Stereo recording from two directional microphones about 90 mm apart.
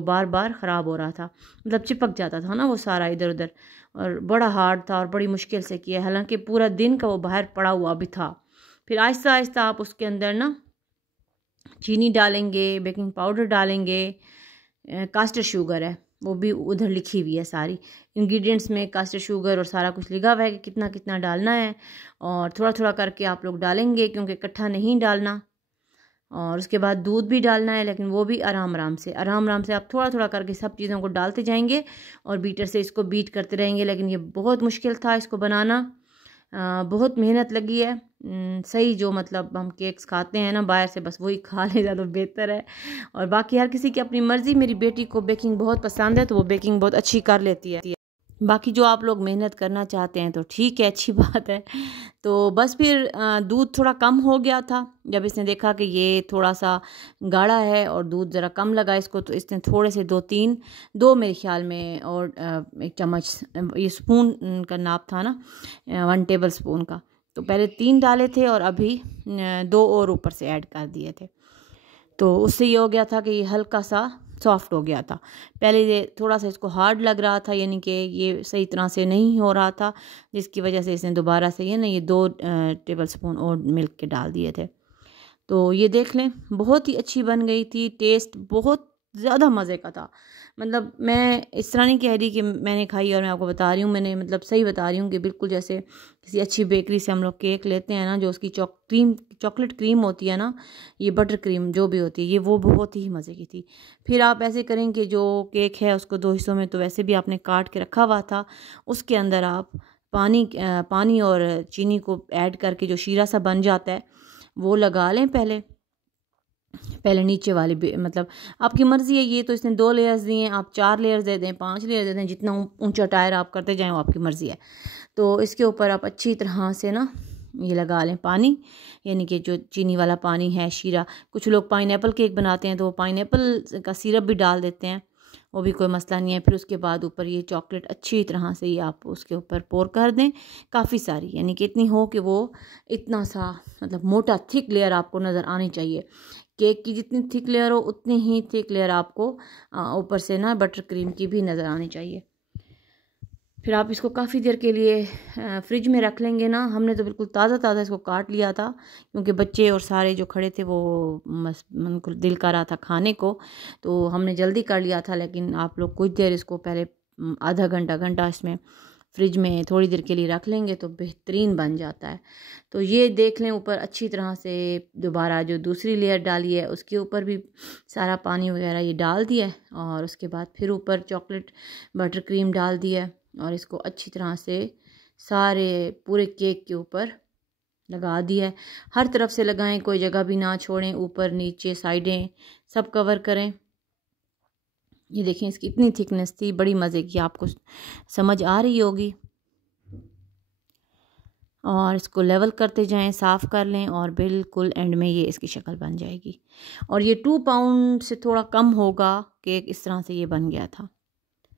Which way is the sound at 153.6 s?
20° right (ahead or behind).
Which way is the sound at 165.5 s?
90° right.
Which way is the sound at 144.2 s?
60° right (ahead or behind).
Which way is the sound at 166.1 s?
50° right (ahead or behind).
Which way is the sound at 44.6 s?
55° right (ahead or behind).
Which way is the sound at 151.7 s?
20° right (ahead or behind).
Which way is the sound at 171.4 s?
40° right (ahead or behind).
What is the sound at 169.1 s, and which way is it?
Speech, 70° right (ahead or behind).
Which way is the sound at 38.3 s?
20° right (ahead or behind).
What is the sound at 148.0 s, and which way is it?
A woman's voice, 65° right (ahead or behind).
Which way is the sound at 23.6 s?
35° right (ahead or behind).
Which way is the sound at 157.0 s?
50° right (ahead or behind).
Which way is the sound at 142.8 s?
45° right (ahead or behind).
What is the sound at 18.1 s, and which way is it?
Speech, 25° right (ahead or behind).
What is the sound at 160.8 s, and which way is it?
Speech, 60° right (ahead or behind).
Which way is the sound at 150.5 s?
75° right (ahead or behind).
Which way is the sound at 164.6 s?
40° right (ahead or behind).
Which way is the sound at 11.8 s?
20° right (ahead or behind).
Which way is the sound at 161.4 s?
75° right (ahead or behind).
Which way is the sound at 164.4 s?
35° right (ahead or behind).